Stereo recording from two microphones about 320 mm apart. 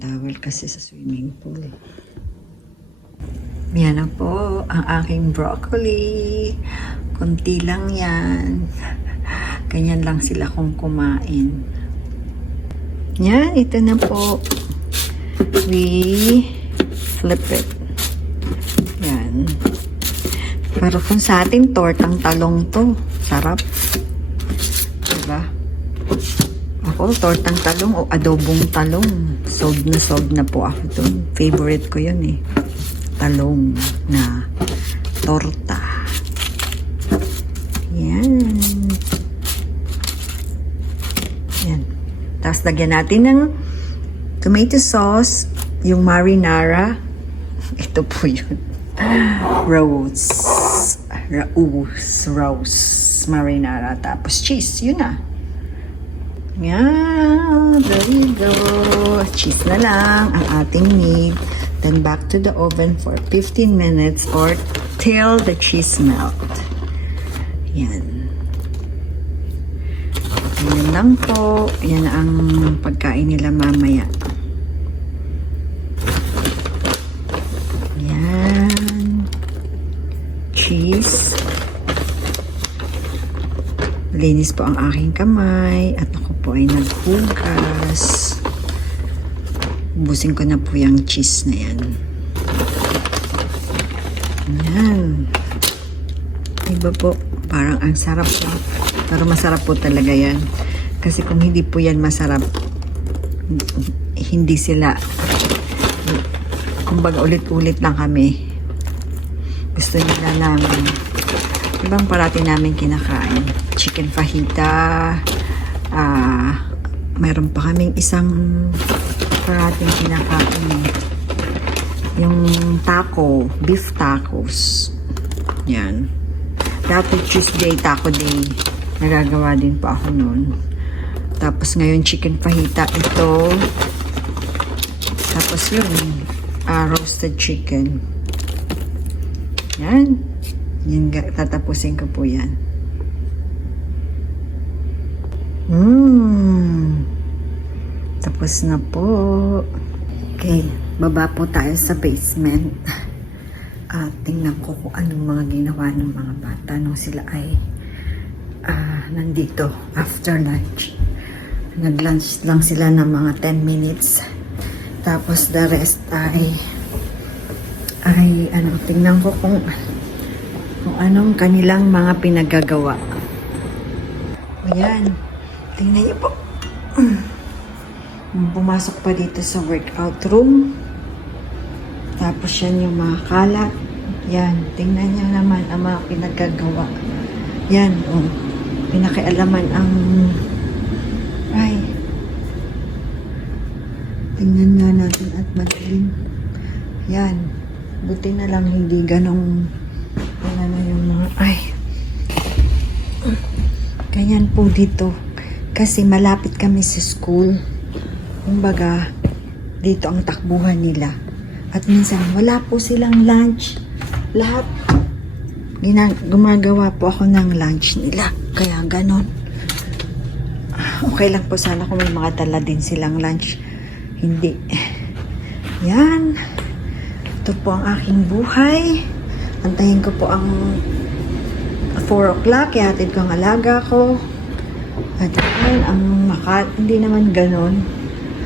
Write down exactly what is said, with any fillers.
towel kasi sa swimming pool. Yan na po ang aking broccoli. Kunti lang yan. Ganyan lang sila kung kumain. Yan, ito na po. We flip it. Yan. Pero kung sa atin, tortang talong to. Sarap. Diba? Ako, tortang talong o adobong talong. Sold na sold na po ako dun. Favorite ko yun eh. Talong na torta. Yan. Yan. Tapos lagyan natin ng tomato sauce, yung marinara. Ito po yun. Rose. Rose. Rose. Marinara. Tapos cheese. Yun na. Yeah. There you go. Cheese na lang ang ating meat. Then back to the oven for fifteen minutes or till the cheese melt. Yan. Yan lang po. Yan ang pagkain nila mamaya. Yan. Cheese. Linis po ang aking kamay. At ako po ay naghugas. Ubusin ko na po yung cheese na yan. Yan. Diba po? Parang ang sarap po. Pero masarap po talaga yan. Kasi kung hindi po yan masarap, hindi sila, kumbaga ulit-ulit lang kami. Gusto nila namin. Ibang parati namin kinakain. Chicken fajita. Ah, uh, mayroon pa kaming isang parating kinakain. Yung taco, beef tacos. Yan. Dati Tuesday, taco day. Nagagawa din pa ako noon. Tapos ngayon chicken fajita ito. Tapos yun, uh, roasted chicken. Yan. Yan, tatapusin ko po yan. Mmm. Tapos na po. Okay, baba po tayo sa basement. At uh, tingnan ko kung anong mga ginawa ng mga bata nung sila ay uh, nandito after lunch. Nag-lunch lang sila ng mga ten minutes. Tapos the rest ay ay ano, tingnan ko kung kung anong kanilang mga pinagagawa. Ayan. Tingnan niyo po. Pumasok pa dito sa workout room. Tapos yan yung mga kalat. Yan. Tingnan niyo naman ang mga pinagagawa. Yan. Oh. Pinakialaman ang ay. Tingnan nga natin at madilim. Yan. Buti na lang hindi ganong wala na yung mga ay. Ganyan po dito. Kasi malapit kami sa school. Kumbaga, dito ang takbuhan nila. At minsan, wala po silang lunch. Lahat, gumagawa po ako ng lunch nila. Kaya ganon. Okay lang po sana kung may mga dala din silang lunch. Hindi. Yan. Ito po ang aking buhay. Antayin ko po ang four o'clock. Ihatid ko ang alaga ko. At yan, ang maka, hindi naman ganon.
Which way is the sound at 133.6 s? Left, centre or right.
Centre.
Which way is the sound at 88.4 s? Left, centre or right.
Centre.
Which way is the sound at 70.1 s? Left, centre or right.
Centre.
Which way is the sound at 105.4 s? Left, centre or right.
Centre.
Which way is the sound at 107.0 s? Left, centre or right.
Centre.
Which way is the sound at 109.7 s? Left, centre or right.
Centre.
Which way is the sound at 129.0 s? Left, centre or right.
Centre.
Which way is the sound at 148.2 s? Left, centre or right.
Centre.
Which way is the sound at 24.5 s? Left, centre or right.
Centre.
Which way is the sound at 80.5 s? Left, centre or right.
Centre.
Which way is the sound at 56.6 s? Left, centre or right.
Centre.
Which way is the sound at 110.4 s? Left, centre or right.
Centre.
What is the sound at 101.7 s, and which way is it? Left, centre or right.
Speech, centre.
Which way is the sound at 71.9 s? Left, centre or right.
Centre.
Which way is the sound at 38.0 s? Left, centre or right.
Centre.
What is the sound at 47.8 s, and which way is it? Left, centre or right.
Speech, centre.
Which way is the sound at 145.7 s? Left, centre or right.
Centre.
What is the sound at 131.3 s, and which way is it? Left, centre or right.
A woman's voice, centre.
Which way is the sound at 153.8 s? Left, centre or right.
Centre.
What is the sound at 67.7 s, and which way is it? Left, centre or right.
Speech, centre.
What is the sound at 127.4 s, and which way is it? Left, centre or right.
Speech, centre.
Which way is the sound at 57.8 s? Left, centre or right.
Centre.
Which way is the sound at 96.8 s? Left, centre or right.
Centre.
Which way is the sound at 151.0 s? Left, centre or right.
Centre.